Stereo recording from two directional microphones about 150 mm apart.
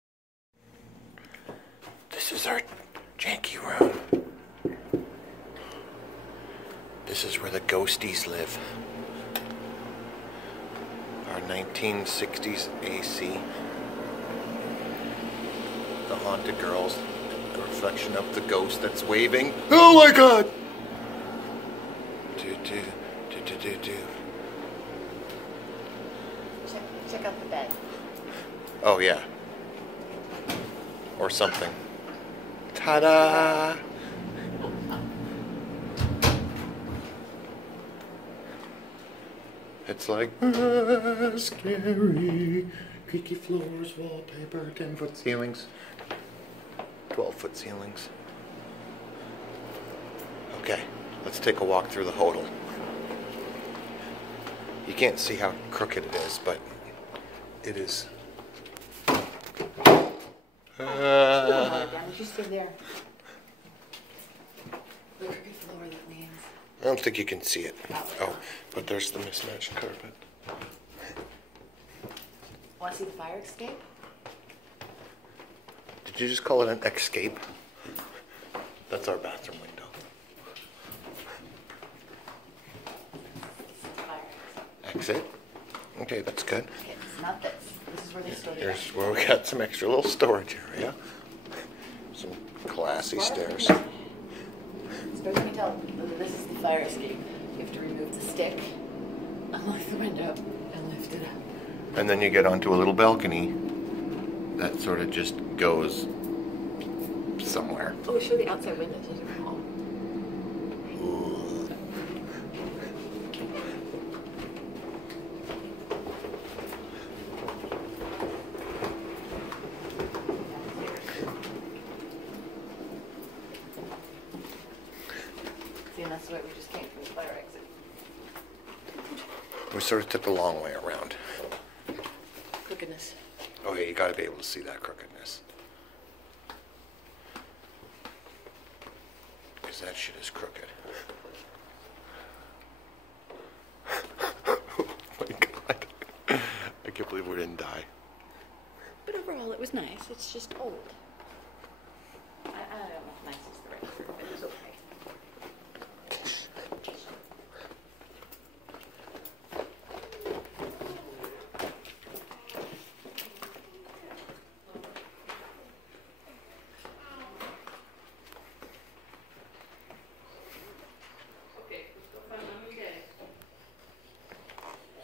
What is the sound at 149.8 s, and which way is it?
Speech, 50° right (ahead or behind).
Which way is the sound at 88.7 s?
Centre (ahead or behind).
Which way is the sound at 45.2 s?
Centre (ahead or behind).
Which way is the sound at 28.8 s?
10° right (ahead or behind).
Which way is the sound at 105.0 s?
Centre (ahead or behind).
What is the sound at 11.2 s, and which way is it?
Speech, 5° right (ahead or behind).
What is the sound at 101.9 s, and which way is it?
A man's voice, 10° right (ahead or behind).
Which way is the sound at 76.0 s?
25° right (ahead or behind).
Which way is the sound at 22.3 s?
5° right (ahead or behind).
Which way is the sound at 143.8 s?
10° right (ahead or behind).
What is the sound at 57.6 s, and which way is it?
Speech, centre (ahead or behind).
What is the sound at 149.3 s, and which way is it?
Speech, 75° right (ahead or behind).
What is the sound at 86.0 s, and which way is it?
Speech, 5° right (ahead or behind).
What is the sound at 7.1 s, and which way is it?
Speech, centre (ahead or behind).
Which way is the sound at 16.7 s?
Centre (ahead or behind).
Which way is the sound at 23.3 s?
Centre (ahead or behind).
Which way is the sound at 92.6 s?
Centre (ahead or behind).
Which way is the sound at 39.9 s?
Centre (ahead or behind).